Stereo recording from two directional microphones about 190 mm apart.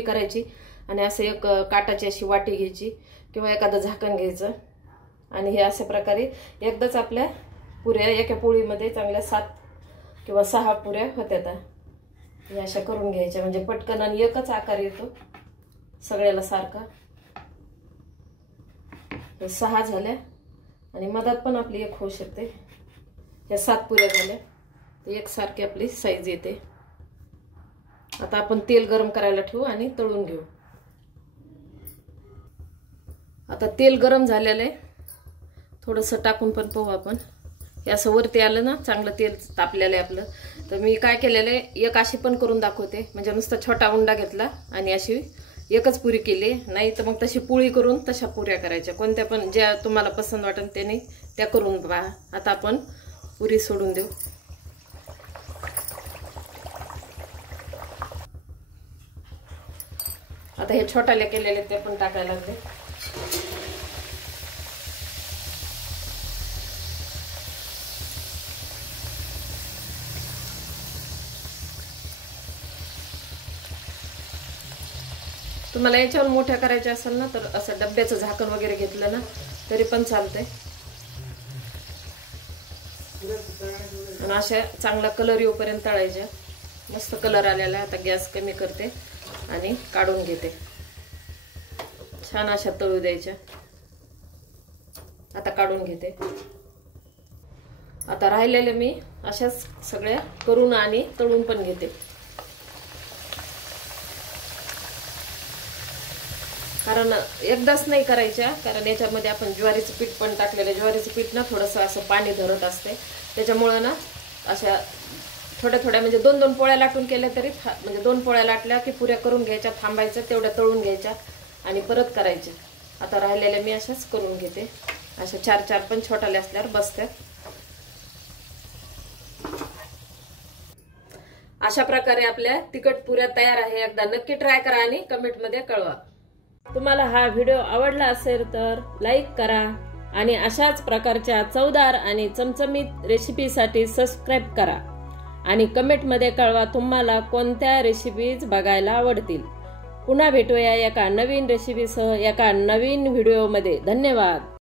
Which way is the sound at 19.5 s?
45° right (ahead or behind).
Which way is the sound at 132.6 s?
60° right (ahead or behind).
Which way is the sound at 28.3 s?
50° right (ahead or behind).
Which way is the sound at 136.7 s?
35° right (ahead or behind).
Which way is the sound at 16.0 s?
40° right (ahead or behind).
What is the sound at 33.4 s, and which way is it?
A woman's voice, 55° right (ahead or behind).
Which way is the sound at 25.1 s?
50° right (ahead or behind).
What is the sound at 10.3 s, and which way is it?
A woman's voice, 30° right (ahead or behind).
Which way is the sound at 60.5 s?
60° right (ahead or behind).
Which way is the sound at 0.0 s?
45° right (ahead or behind).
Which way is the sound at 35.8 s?
60° right (ahead or behind).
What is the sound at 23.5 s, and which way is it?
Speech, 45° right (ahead or behind).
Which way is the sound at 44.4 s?
55° right (ahead or behind).